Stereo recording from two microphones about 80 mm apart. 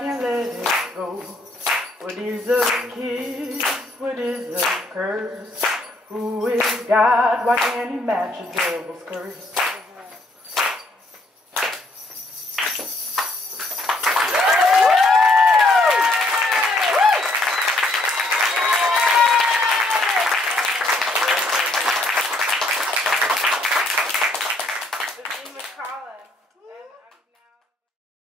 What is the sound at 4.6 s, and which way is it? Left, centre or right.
Music, centre.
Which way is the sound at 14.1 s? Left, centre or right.
Centre.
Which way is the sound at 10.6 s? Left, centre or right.
Centre.